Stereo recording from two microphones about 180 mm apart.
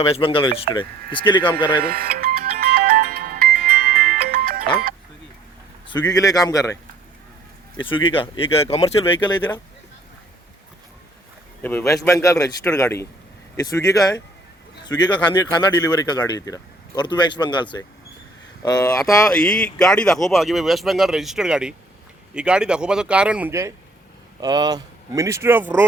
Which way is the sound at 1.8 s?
55° right (ahead or behind).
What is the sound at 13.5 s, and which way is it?
Speech, 20° left (ahead or behind).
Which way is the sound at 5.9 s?
20° left (ahead or behind).